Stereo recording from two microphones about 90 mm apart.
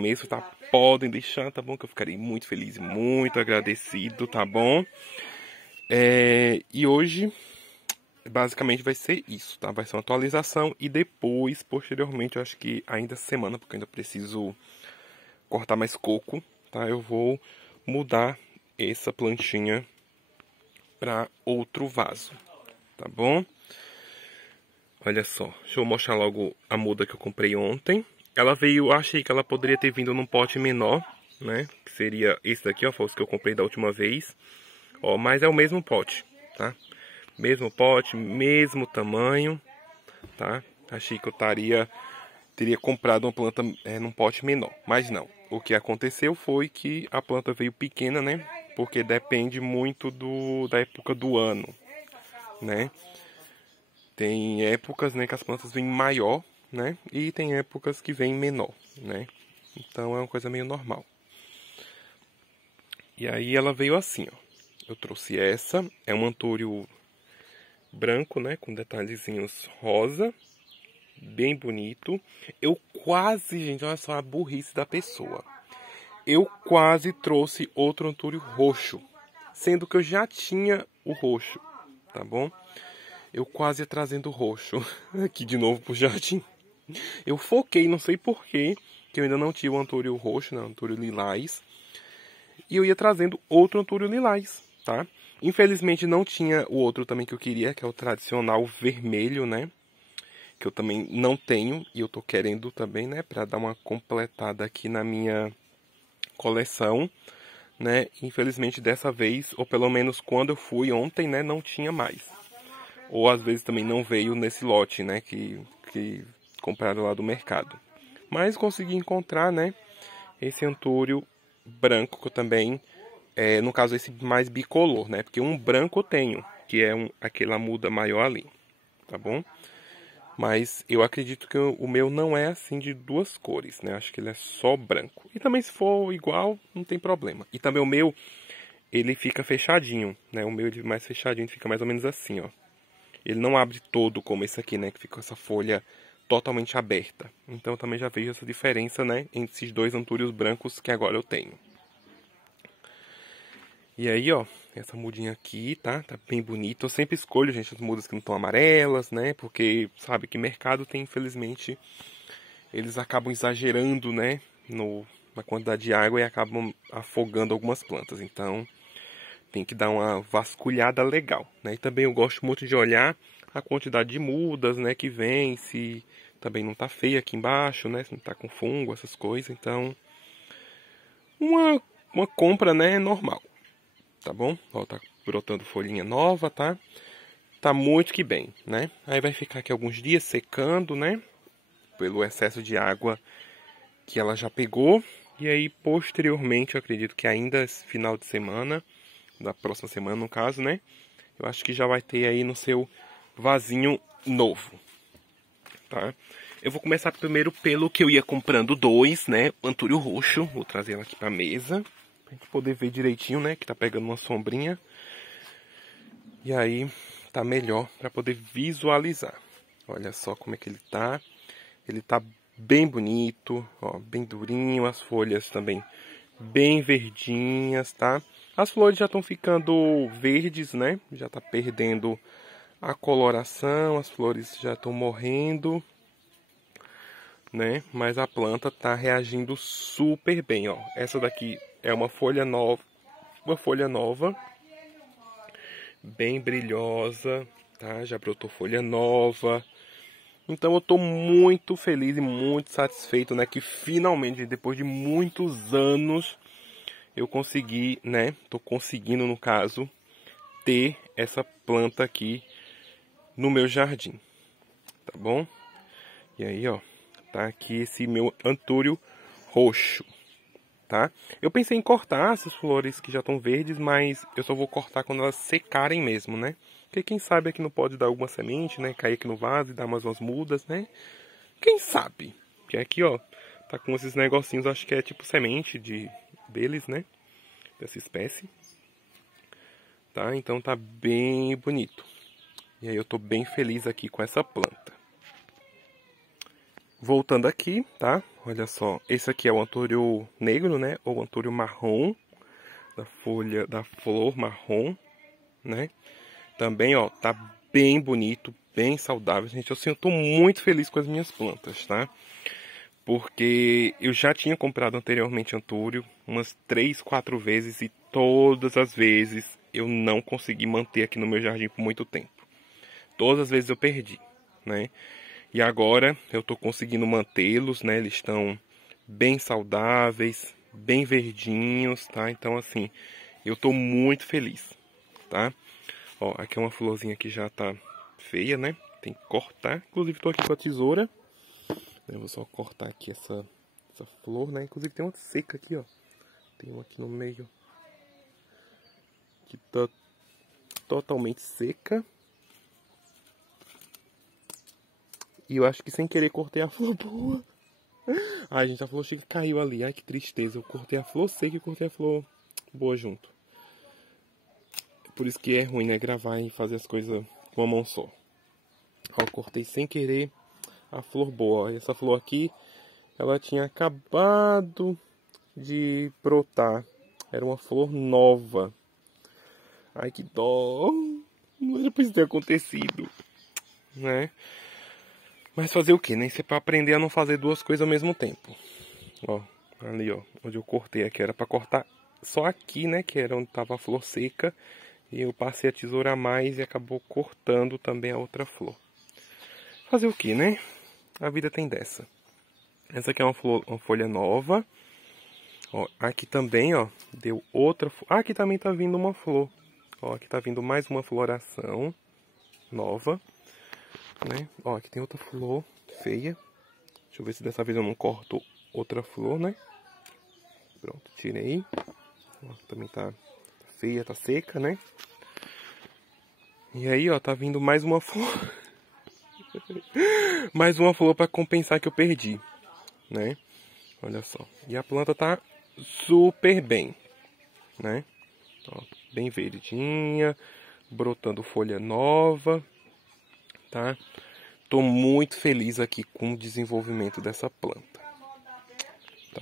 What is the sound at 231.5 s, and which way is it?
Speech, 40° left (ahead or behind).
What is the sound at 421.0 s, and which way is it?
Speech, 20° right (ahead or behind).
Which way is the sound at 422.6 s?
15° right (ahead or behind).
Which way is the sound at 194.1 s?
50° left (ahead or behind).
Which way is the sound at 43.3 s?
60° left (ahead or behind).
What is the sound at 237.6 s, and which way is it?
A man's voice, 20° left (ahead or behind).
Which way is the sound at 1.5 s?
20° left (ahead or behind).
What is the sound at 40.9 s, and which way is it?
Speech, 35° left (ahead or behind).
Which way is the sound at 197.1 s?
35° left (ahead or behind).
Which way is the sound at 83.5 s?
50° left (ahead or behind).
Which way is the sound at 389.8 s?
20° left (ahead or behind).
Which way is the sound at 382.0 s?
50° right (ahead or behind).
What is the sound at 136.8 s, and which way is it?
Speech, 50° left (ahead or behind).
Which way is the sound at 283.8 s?
5° left (ahead or behind).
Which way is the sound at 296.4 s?
15° left (ahead or behind).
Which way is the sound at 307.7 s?
30° left (ahead or behind).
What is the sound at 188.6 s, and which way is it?
Speech, 50° left (ahead or behind).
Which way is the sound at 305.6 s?
40° left (ahead or behind).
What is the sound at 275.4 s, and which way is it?
Speech, 30° left (ahead or behind).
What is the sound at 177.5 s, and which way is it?
Speech, 20° left (ahead or behind).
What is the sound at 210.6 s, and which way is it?
Speech, 20° left (ahead or behind).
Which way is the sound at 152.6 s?
55° left (ahead or behind).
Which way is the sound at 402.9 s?
20° left (ahead or behind).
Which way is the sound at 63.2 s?
20° left (ahead or behind).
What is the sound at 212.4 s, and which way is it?
Speech, 40° right (ahead or behind).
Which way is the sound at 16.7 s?
45° left (ahead or behind).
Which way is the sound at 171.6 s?
40° left (ahead or behind).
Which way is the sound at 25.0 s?
20° left (ahead or behind).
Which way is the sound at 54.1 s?
65° left (ahead or behind).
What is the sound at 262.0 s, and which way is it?
Speech, 20° left (ahead or behind).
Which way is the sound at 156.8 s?
20° left (ahead or behind).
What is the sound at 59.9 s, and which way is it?
Speech, 30° left (ahead or behind).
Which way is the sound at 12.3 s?
30° left (ahead or behind).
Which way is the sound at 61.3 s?
80° left.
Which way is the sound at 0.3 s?
20° left (ahead or behind).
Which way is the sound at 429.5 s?
Centre (ahead or behind).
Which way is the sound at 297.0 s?
35° left (ahead or behind).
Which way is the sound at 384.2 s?
55° left (ahead or behind).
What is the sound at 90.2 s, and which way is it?
Speech, 40° left (ahead or behind).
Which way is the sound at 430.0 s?
20° left (ahead or behind).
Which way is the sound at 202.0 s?
40° left (ahead or behind).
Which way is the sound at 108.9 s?
15° left (ahead or behind).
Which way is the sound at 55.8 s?
40° left (ahead or behind).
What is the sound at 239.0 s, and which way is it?
Speech, 45° left (ahead or behind).